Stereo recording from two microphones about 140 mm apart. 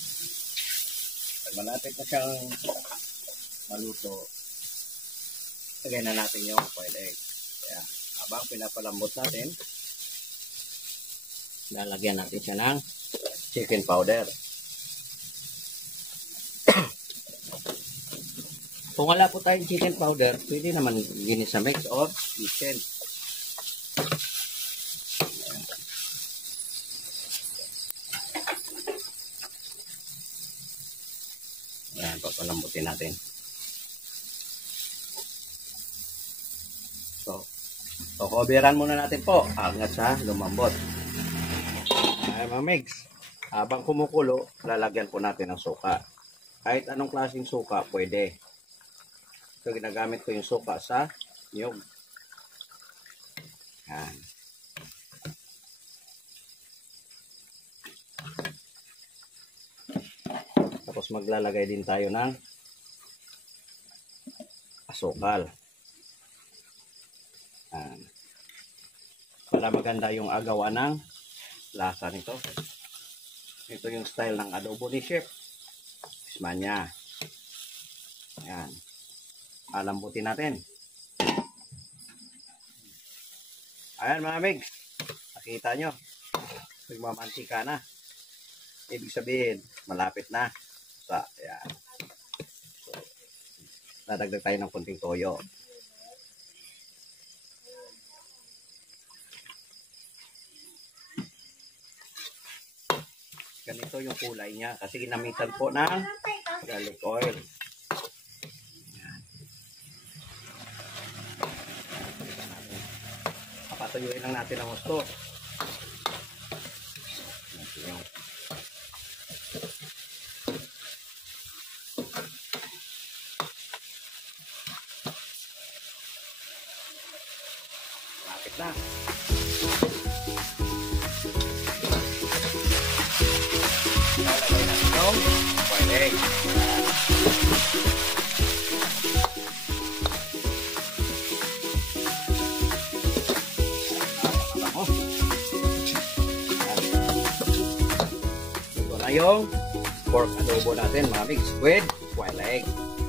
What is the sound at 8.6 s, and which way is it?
Speech, 20° left (ahead or behind).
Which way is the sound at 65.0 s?
25° left (ahead or behind).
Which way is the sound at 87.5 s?
Centre (ahead or behind).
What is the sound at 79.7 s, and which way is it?
Speech, 5° left (ahead or behind).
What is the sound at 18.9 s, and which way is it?
Speech, 45° left (ahead or behind).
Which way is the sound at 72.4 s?
20° left (ahead or behind).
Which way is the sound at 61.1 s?
50° left (ahead or behind).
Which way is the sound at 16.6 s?
20° left (ahead or behind).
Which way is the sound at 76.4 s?
10° left (ahead or behind).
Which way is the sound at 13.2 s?
20° left (ahead or behind).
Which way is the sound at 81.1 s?
5° left (ahead or behind).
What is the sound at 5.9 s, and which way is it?
Speech, 5° left (ahead or behind).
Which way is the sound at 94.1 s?
35° left (ahead or behind).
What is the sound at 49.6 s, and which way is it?
Speech, 15° left (ahead or behind).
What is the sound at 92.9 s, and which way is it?
Stir, 20° right (ahead or behind).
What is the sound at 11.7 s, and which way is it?
Speech, 55° left (ahead or behind).